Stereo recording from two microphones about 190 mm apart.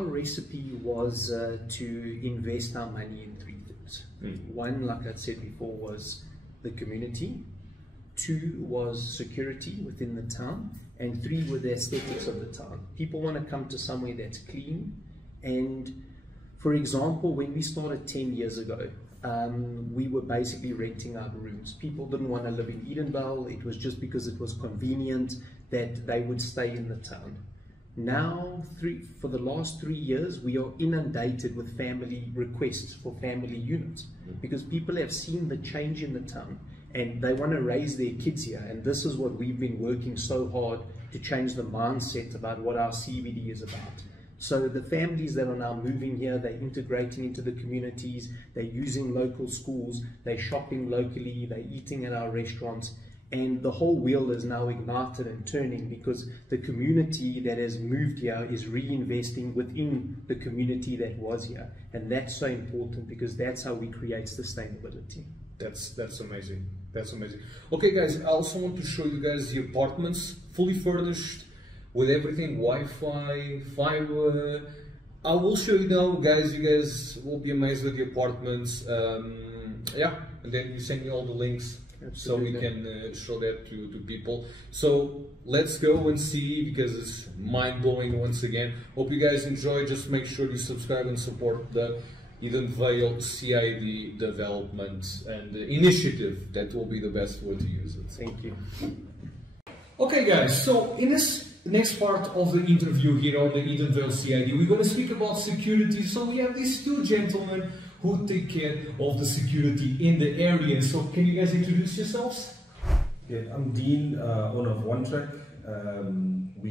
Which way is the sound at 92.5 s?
20° right (ahead or behind).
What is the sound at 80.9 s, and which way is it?
A man's voice, 20° right (ahead or behind).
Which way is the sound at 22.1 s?
10° left (ahead or behind).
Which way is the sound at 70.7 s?
25° right (ahead or behind).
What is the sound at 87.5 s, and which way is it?
A man's voice, 25° right (ahead or behind).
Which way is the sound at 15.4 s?
15° left (ahead or behind).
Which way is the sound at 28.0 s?
15° left (ahead or behind).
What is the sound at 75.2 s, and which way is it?
A man's voice, 25° right (ahead or behind).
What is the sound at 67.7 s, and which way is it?
A man's voice, 20° right (ahead or behind).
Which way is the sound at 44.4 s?
15° left (ahead or behind).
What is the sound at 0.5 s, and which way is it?
Speech, 10° left (ahead or behind).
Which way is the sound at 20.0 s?
15° left (ahead or behind).